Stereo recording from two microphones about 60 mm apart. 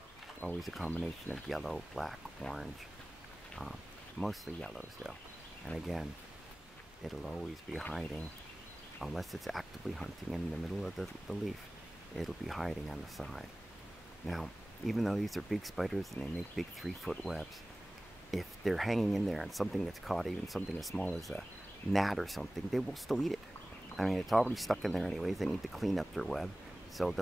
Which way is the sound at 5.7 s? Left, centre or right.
Left.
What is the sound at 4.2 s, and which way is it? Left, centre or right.
Speech, centre.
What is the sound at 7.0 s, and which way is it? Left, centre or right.
Speech, centre.